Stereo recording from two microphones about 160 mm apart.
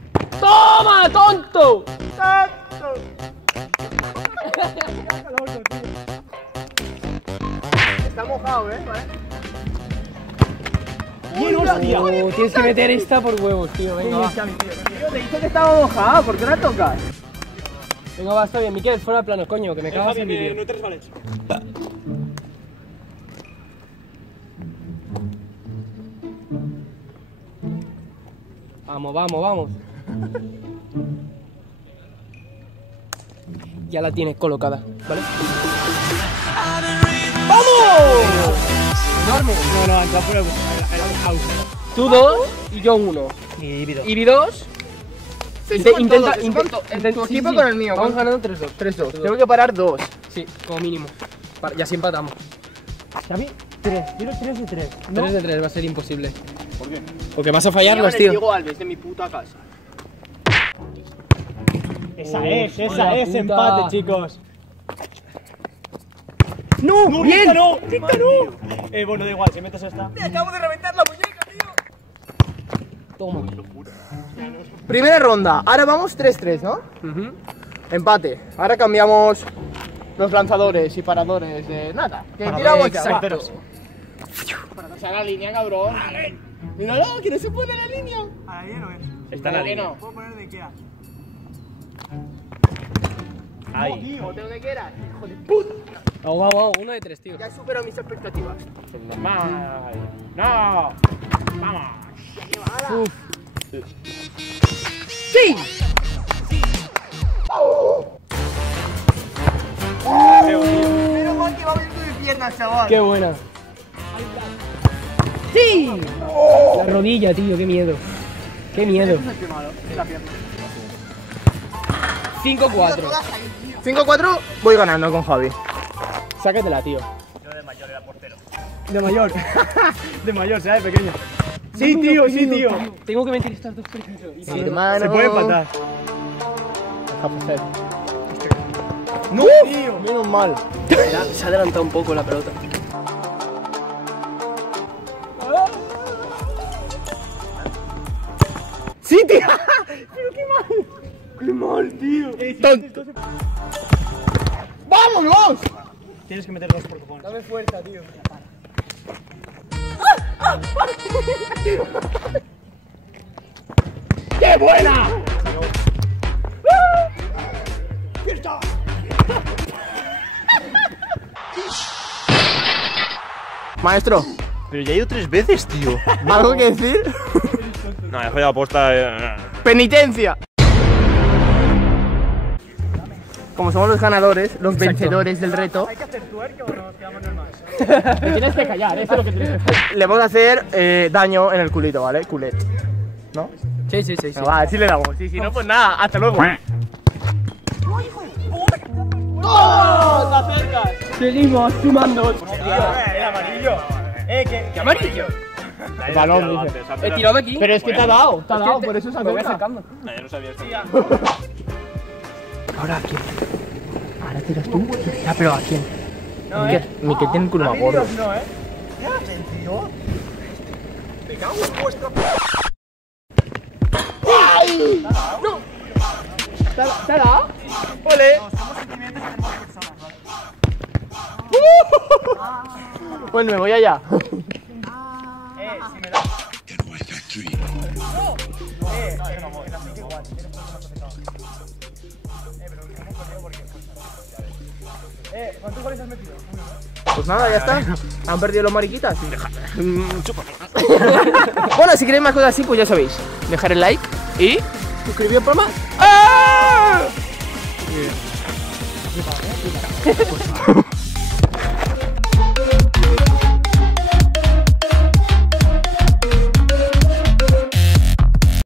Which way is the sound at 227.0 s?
65° right (ahead or behind).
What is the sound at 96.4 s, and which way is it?
Speech, 55° left (ahead or behind).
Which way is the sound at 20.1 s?
45° left (ahead or behind).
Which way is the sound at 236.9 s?
Centre (ahead or behind).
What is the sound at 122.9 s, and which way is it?
Speech, 20° right (ahead or behind).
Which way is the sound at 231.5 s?
40° left (ahead or behind).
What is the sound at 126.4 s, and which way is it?
Speech, 45° right (ahead or behind).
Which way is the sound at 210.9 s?
25° left (ahead or behind).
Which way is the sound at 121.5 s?
10° left (ahead or behind).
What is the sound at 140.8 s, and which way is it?
Speech, 50° right (ahead or behind).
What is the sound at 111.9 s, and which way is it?
Speech, 20° right (ahead or behind).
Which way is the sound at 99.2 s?
55° right (ahead or behind).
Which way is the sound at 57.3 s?
50° left (ahead or behind).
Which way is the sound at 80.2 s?
25° left (ahead or behind).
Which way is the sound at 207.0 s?
10° left (ahead or behind).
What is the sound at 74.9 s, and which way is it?
Speech, 15° left (ahead or behind).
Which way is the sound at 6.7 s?
Centre (ahead or behind).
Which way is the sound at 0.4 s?
30° left (ahead or behind).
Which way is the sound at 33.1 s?
15° right (ahead or behind).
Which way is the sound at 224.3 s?
45° left (ahead or behind).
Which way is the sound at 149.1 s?
75° right (ahead or behind).